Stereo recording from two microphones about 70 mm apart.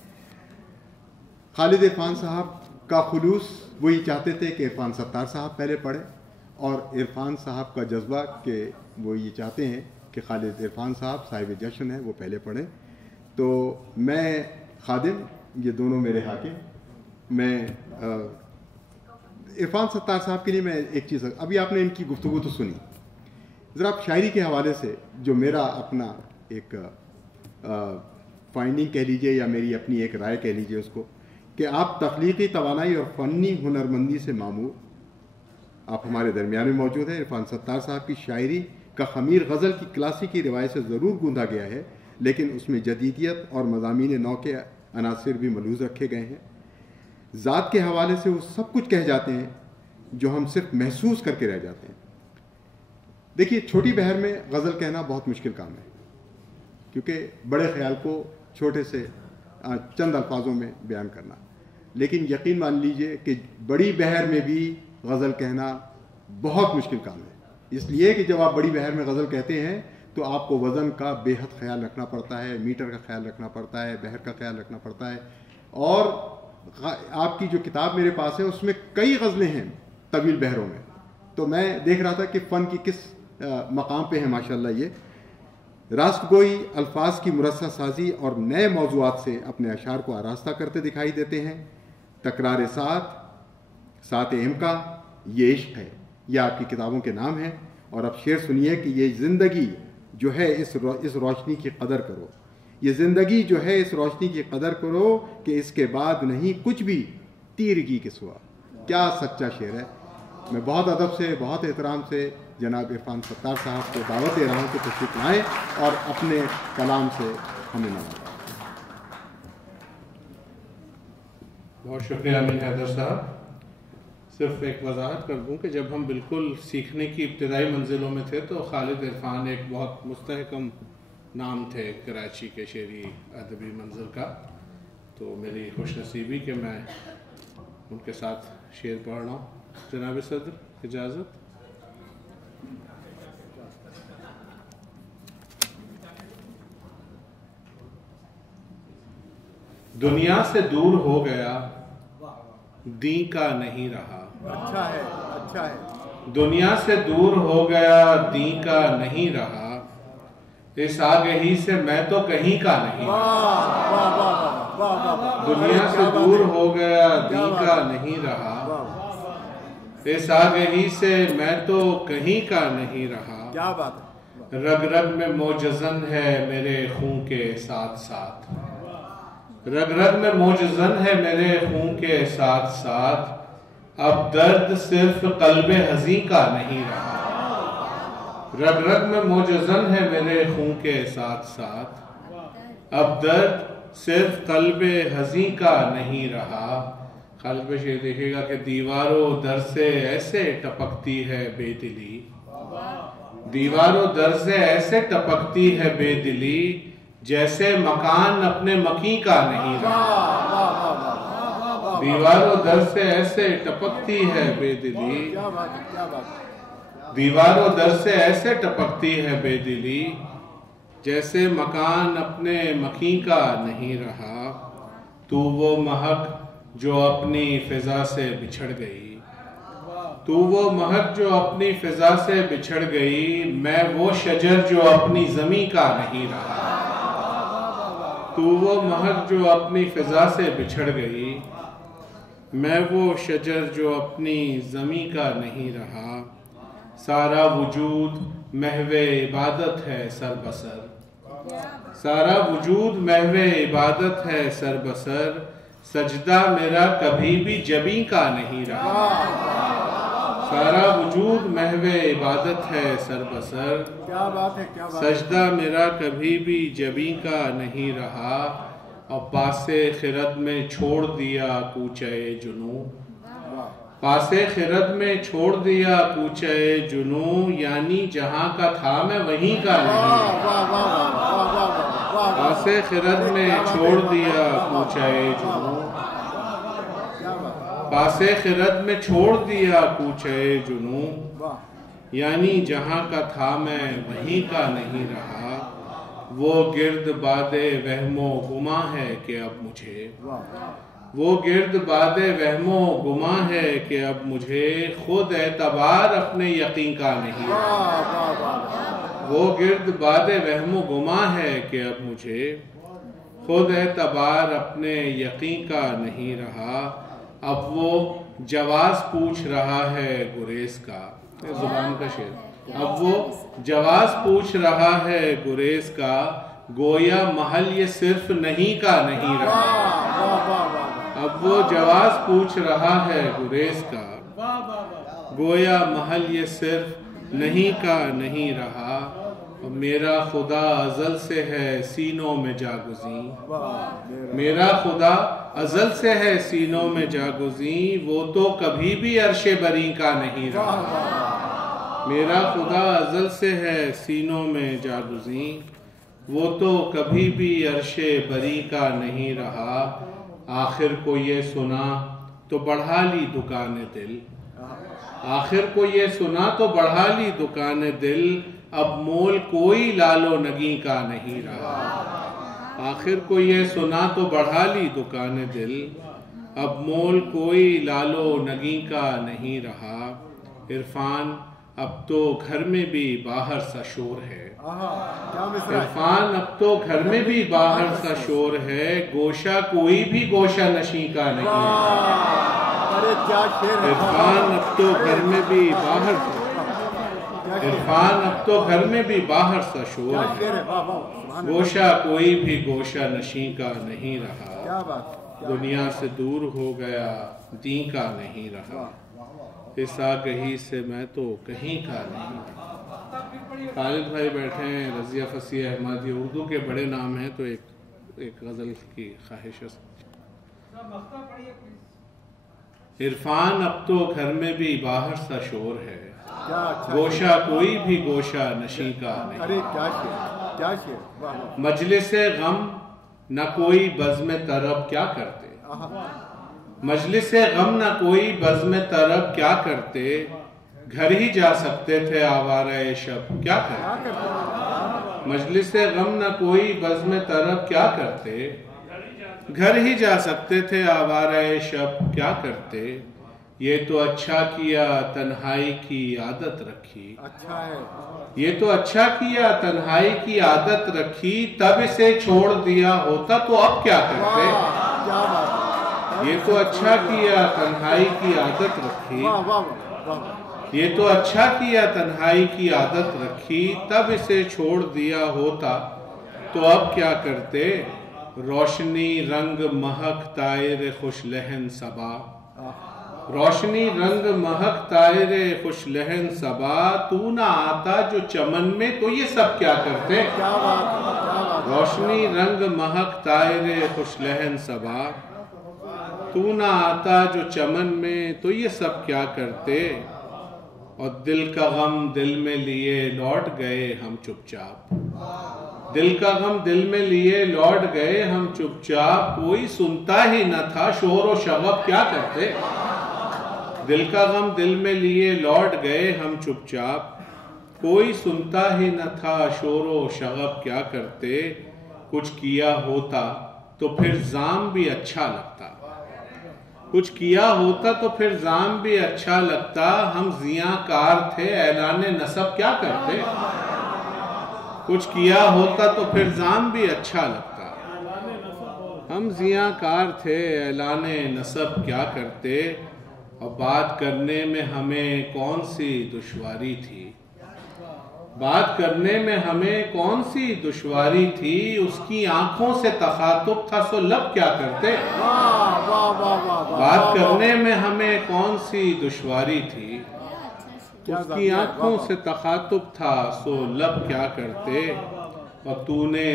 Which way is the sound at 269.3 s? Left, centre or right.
Centre.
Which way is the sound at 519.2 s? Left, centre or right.
Centre.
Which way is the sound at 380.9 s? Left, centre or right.
Centre.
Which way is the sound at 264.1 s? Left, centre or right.
Left.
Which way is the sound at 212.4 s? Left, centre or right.
Centre.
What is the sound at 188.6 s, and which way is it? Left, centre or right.
Speech, centre.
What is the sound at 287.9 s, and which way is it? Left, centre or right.
Speech, centre.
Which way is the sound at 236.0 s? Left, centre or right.
Centre.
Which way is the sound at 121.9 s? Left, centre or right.
Centre.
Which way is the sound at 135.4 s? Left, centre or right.
Centre.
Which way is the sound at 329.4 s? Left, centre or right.
Left.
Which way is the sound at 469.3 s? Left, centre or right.
Left.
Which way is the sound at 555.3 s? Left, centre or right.
Left.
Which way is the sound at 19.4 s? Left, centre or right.
Centre.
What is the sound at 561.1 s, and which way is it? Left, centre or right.
Speech, left.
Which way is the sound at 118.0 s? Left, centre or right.
Left.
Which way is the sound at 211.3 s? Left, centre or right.
Left.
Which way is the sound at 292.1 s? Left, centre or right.
Centre.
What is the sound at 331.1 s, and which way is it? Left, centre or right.
Speech, centre.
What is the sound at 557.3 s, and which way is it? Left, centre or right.
Speech, centre.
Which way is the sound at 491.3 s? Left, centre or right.
Left.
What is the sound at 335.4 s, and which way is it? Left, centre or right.
Speech, centre.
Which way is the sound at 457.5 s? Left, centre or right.
Left.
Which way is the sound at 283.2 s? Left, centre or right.
Left.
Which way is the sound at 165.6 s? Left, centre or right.
Left.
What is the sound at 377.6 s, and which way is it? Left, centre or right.
Speech, centre.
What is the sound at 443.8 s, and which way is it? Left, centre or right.
Speech, left.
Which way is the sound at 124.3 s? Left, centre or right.
Centre.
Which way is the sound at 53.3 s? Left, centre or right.
Centre.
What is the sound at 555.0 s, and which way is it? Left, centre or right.
Speech, left.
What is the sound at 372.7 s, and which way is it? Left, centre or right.
Speech, centre.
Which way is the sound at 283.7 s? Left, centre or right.
Left.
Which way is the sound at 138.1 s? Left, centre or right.
Centre.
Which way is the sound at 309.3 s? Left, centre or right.
Centre.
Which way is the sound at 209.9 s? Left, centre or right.
Left.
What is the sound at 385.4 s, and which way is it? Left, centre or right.
A man's voice, left.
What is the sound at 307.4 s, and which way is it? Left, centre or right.
A woman's voice, left.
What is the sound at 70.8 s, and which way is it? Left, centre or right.
A man's voice, centre.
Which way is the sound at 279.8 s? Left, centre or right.
Left.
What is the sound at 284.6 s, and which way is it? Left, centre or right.
A man's voice, left.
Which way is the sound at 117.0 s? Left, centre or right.
Centre.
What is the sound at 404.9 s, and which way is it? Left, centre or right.
A man's voice, left.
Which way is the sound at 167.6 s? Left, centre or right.
Centre.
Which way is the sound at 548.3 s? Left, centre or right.
Centre.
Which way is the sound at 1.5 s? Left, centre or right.
Centre.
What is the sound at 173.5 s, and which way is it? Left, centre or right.
A man's voice, left.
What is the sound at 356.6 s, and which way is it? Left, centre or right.
Speech, centre.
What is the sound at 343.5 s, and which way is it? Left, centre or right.
A man's voice, left.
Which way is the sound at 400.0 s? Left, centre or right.
Left.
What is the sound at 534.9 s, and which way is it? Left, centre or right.
A man's voice, centre.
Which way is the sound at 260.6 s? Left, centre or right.
Centre.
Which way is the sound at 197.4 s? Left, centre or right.
Centre.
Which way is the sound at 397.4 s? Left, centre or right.
Left.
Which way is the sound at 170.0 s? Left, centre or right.
Centre.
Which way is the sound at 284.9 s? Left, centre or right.
Centre.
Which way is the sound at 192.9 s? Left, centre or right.
Centre.